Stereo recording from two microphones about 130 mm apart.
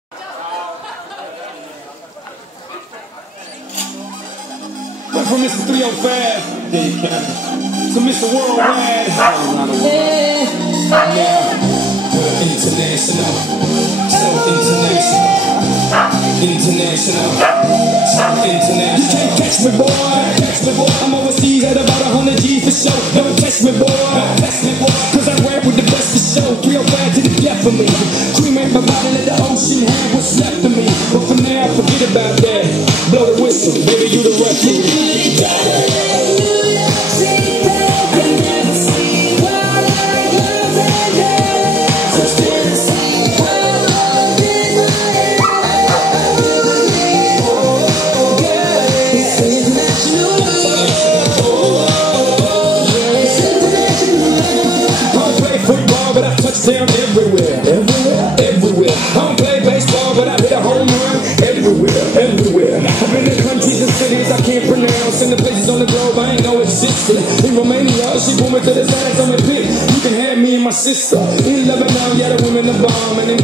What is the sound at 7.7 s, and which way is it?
Music, 80° right.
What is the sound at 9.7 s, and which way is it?
Music, 45° right (ahead or behind).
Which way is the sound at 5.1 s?
80° right.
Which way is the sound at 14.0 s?
55° right (ahead or behind).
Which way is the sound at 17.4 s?
5° right (ahead or behind).